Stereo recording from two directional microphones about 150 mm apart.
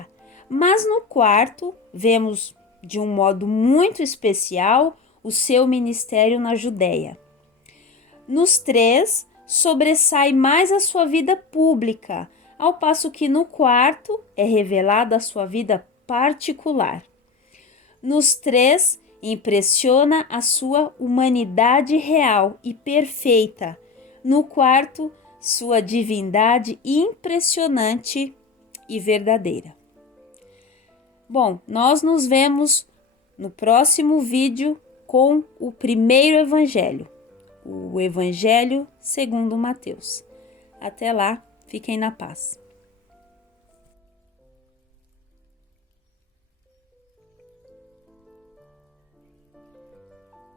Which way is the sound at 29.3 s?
65° left (ahead or behind).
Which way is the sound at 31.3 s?
45° left (ahead or behind).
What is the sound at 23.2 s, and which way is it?
Speech, 70° left (ahead or behind).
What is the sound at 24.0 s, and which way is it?
Speech, 45° left (ahead or behind).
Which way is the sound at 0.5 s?
45° left (ahead or behind).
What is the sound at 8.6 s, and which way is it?
Speech, 50° left (ahead or behind).